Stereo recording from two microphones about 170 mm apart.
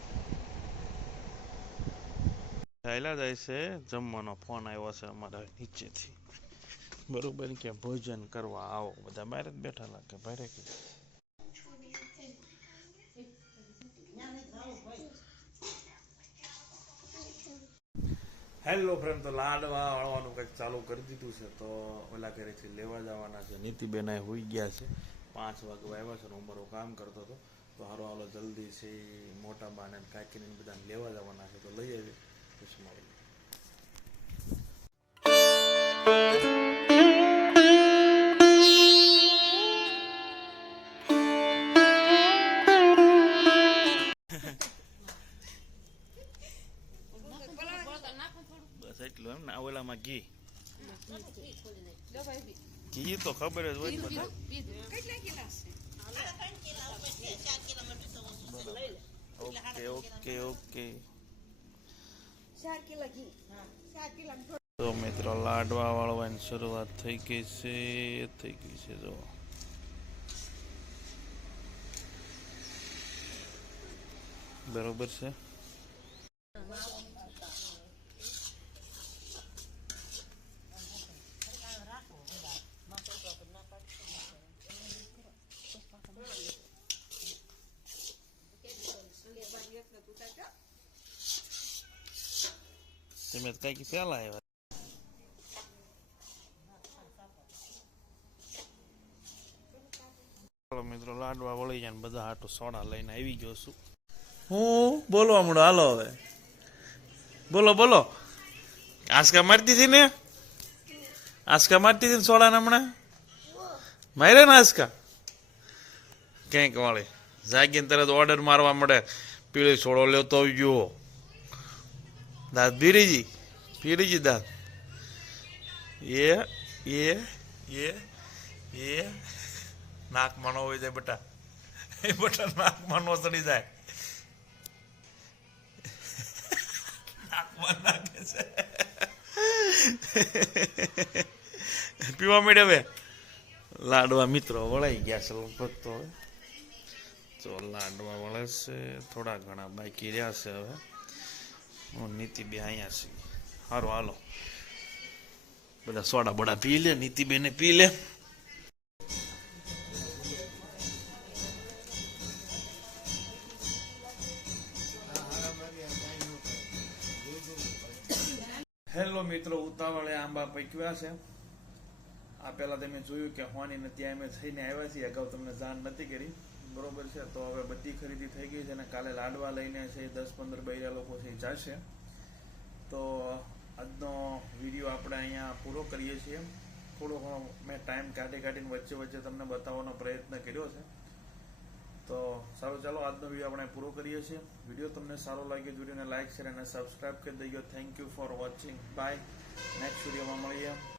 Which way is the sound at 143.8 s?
Centre (ahead or behind).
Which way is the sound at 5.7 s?
5° right (ahead or behind).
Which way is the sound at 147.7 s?
10° left (ahead or behind).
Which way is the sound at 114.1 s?
5° left (ahead or behind).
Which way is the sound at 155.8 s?
Centre (ahead or behind).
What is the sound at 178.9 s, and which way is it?
Speech, 20° right (ahead or behind).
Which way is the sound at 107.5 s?
10° right (ahead or behind).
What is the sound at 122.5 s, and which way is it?
A man's voice, 5° right (ahead or behind).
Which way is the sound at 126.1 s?
5° right (ahead or behind).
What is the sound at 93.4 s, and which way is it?
Speech, 45° left (ahead or behind).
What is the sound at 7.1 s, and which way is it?
Speech, 35° right (ahead or behind).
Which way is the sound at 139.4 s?
20° right (ahead or behind).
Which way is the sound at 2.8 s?
Centre (ahead or behind).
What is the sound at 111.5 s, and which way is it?
Speech, centre (ahead or behind).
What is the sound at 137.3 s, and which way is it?
Chuckle, 10° left (ahead or behind).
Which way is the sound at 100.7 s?
Centre (ahead or behind).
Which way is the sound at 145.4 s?
5° right (ahead or behind).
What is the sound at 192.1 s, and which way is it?
Speech, 20° right (ahead or behind).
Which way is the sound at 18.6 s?
20° right (ahead or behind).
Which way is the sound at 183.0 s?
20° right (ahead or behind).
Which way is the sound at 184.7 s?
15° right (ahead or behind).